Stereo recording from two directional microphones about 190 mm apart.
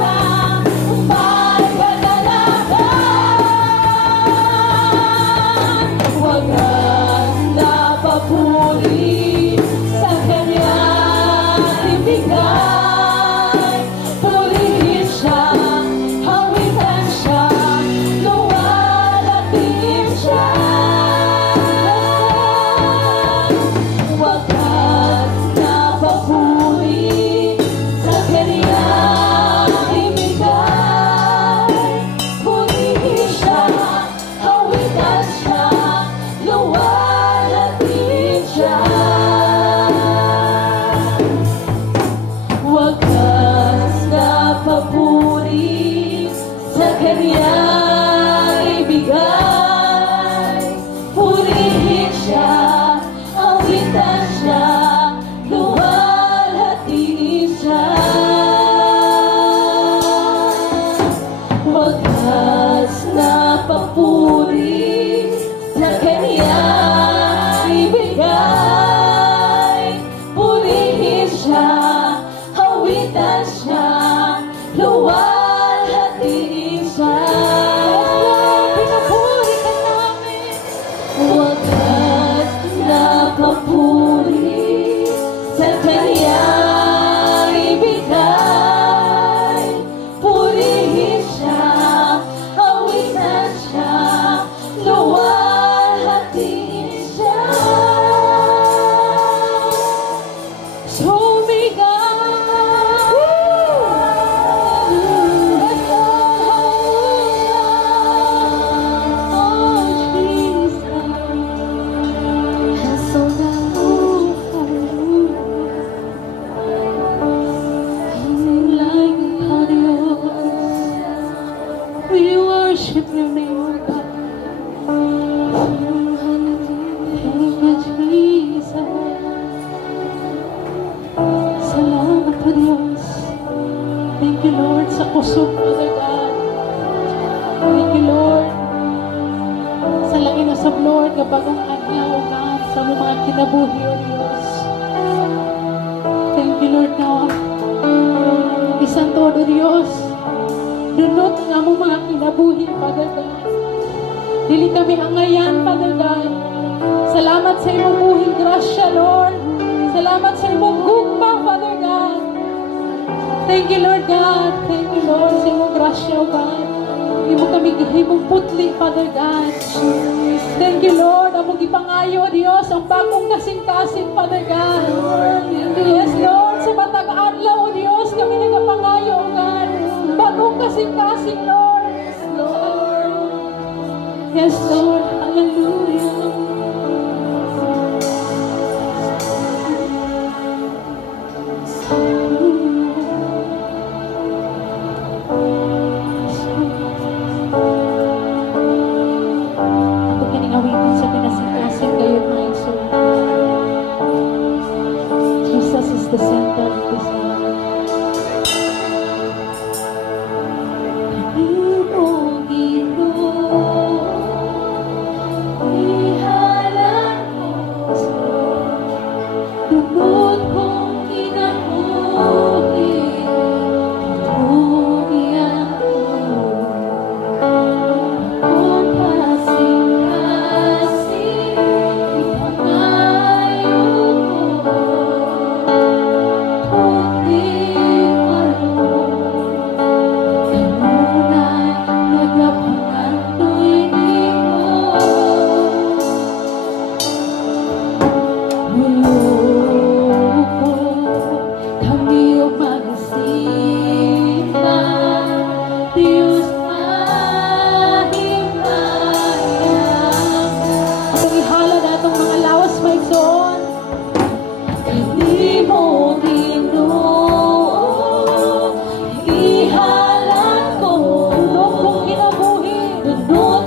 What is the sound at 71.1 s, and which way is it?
Music, 35° left (ahead or behind).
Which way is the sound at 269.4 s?
30° left (ahead or behind).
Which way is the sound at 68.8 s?
30° left (ahead or behind).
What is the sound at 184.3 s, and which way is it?
Music, 30° left (ahead or behind).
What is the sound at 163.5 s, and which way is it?
A woman's voice, 35° left (ahead or behind).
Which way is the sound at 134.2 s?
35° left (ahead or behind).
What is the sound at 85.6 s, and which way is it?
Music, 35° left (ahead or behind).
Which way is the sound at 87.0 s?
35° left (ahead or behind).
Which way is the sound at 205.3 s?
35° left (ahead or behind).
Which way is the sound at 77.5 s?
35° left (ahead or behind).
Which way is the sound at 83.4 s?
40° left (ahead or behind).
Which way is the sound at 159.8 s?
35° left (ahead or behind).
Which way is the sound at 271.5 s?
35° left (ahead or behind).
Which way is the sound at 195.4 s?
35° left (ahead or behind).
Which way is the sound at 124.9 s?
35° left (ahead or behind).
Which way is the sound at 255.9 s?
35° left (ahead or behind).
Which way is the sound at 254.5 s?
35° left (ahead or behind).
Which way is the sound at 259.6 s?
35° left (ahead or behind).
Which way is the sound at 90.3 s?
35° left (ahead or behind).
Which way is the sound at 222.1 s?
35° left (ahead or behind).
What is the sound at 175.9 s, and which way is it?
Music, 35° left (ahead or behind).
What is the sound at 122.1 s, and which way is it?
Music, 35° left (ahead or behind).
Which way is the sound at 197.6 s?
35° left (ahead or behind).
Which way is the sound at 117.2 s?
35° left (ahead or behind).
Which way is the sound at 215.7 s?
35° left (ahead or behind).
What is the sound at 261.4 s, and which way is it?
Music, 35° left (ahead or behind).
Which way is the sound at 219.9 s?
35° left (ahead or behind).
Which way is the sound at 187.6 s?
35° left (ahead or behind).